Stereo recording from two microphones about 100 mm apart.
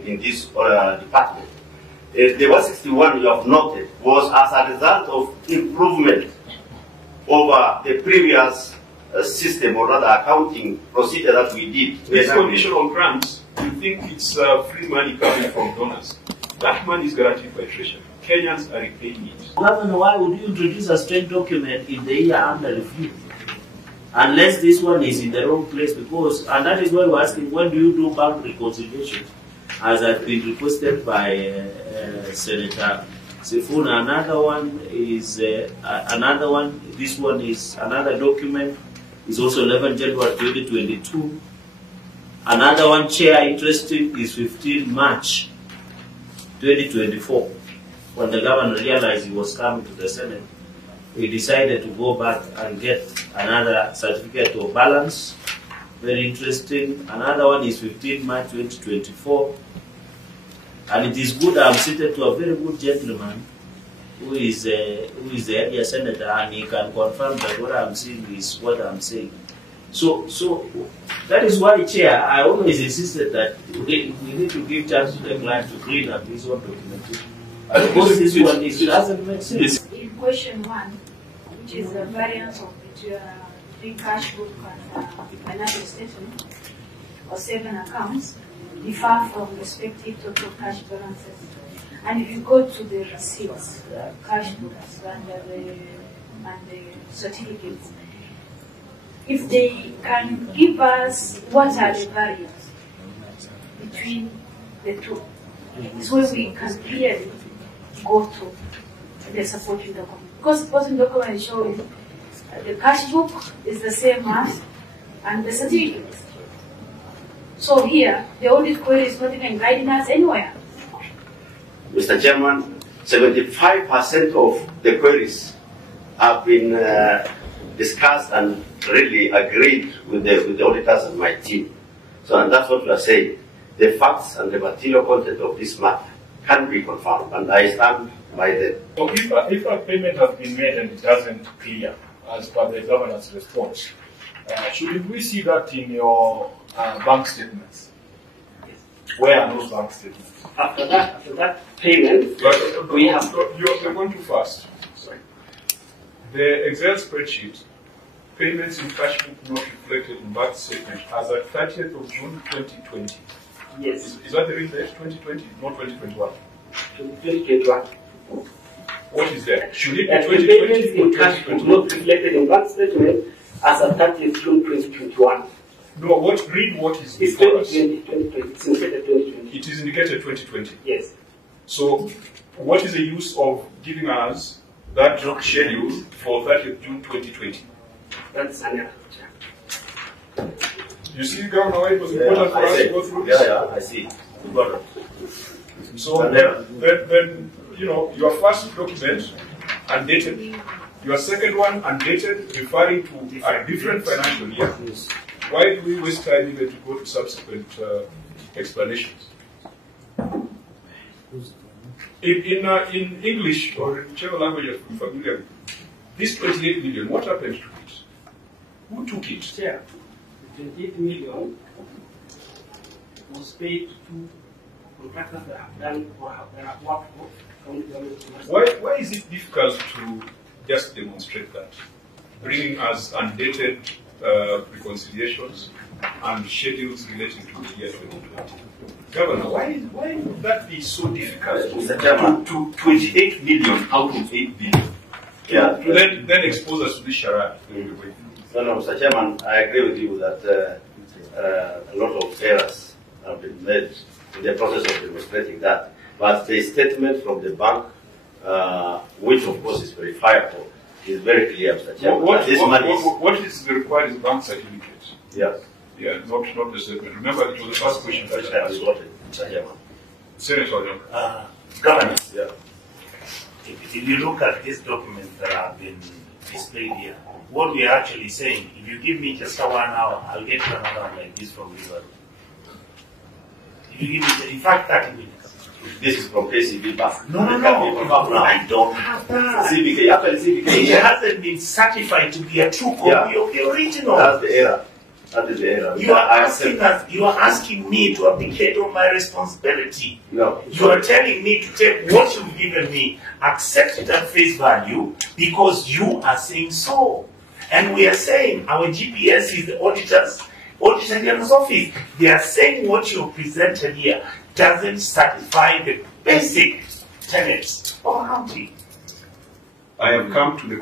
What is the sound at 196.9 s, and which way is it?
A man's voice, centre (ahead or behind).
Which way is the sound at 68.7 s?
Centre (ahead or behind).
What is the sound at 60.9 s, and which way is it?
A man's voice, centre (ahead or behind).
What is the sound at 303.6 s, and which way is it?
Speech, centre (ahead or behind).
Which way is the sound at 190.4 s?
5° right (ahead or behind).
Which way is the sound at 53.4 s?
Centre (ahead or behind).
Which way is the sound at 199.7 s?
Centre (ahead or behind).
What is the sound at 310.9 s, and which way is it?
Speech, centre (ahead or behind).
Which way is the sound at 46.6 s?
Centre (ahead or behind).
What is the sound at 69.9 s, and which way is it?
A man's voice, centre (ahead or behind).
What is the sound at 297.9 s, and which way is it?
Speech, centre (ahead or behind).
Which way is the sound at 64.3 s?
Centre (ahead or behind).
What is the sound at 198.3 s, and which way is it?
A man's voice, centre (ahead or behind).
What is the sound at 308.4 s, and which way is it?
Speech, centre (ahead or behind).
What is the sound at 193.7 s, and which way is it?
Speech, 25° left (ahead or behind).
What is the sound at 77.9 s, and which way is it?
A man's voice, centre (ahead or behind).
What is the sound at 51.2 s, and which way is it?
A man's voice, centre (ahead or behind).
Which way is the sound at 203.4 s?
Centre (ahead or behind).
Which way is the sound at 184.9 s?
5° right (ahead or behind).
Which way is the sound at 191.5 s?
Centre (ahead or behind).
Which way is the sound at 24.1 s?
Centre (ahead or behind).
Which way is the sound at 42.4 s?
Centre (ahead or behind).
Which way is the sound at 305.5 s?
Centre (ahead or behind).